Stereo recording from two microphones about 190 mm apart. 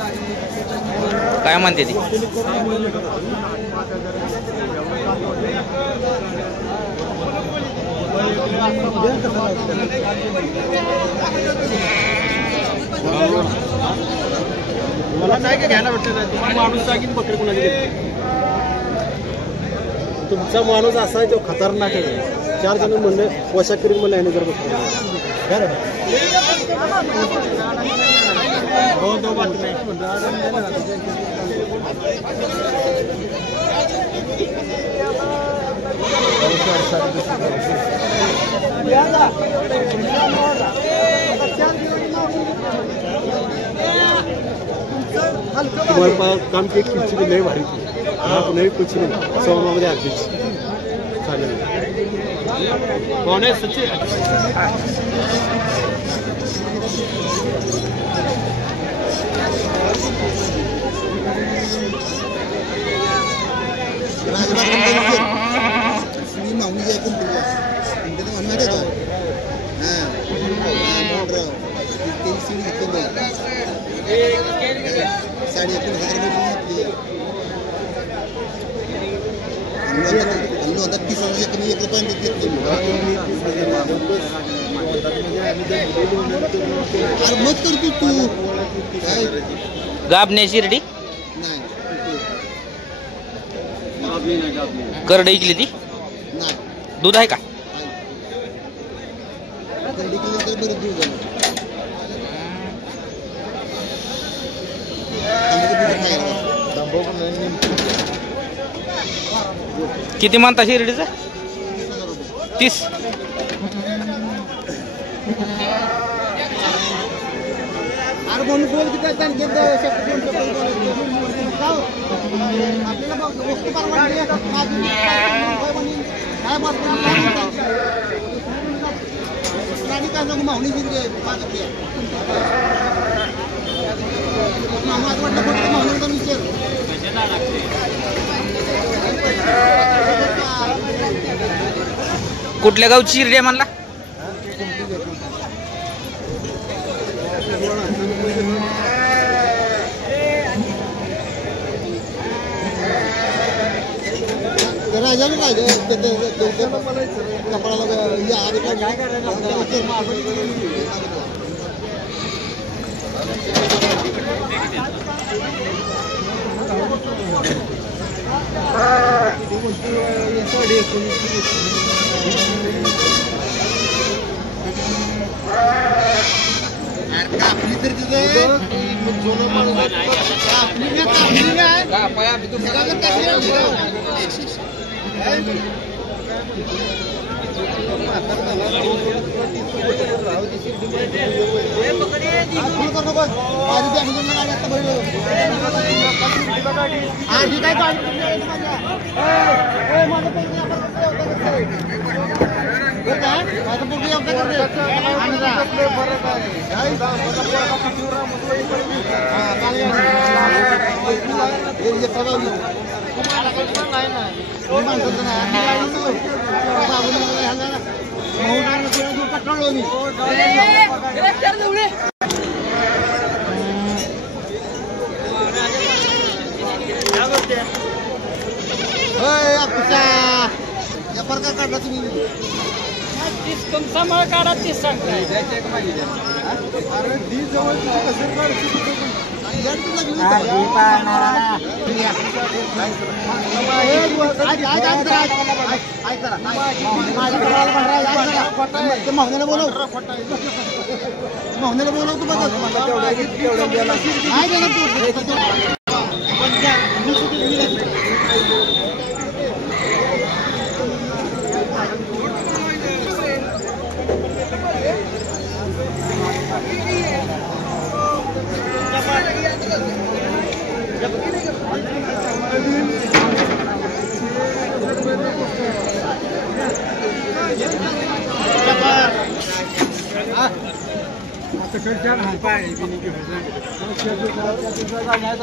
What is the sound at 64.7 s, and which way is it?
Sheep, centre (ahead or behind).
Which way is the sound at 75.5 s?
45° left (ahead or behind).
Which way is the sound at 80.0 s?
40° left (ahead or behind).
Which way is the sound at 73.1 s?
50° right (ahead or behind).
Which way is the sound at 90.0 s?
5° right (ahead or behind).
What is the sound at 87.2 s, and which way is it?
Speech, 35° left (ahead or behind).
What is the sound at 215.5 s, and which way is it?
Music, 5° left (ahead or behind).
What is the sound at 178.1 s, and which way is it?
Speech, 55° right (ahead or behind).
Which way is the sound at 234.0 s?
40° right (ahead or behind).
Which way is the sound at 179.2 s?
70° right (ahead or behind).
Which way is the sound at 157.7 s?
35° left (ahead or behind).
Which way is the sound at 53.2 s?
10° left (ahead or behind).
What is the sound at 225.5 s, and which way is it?
Sheep, 75° right (ahead or behind).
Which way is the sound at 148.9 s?
45° right (ahead or behind).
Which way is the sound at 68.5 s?
45° left (ahead or behind).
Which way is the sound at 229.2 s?
25° left (ahead or behind).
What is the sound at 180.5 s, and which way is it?
Speech, 50° right (ahead or behind).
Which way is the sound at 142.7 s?
5° right (ahead or behind).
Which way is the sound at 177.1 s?
60° right (ahead or behind).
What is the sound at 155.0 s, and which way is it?
Speech, 35° left (ahead or behind).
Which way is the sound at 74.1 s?
60° right (ahead or behind).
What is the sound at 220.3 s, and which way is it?
Speech, 65° right (ahead or behind).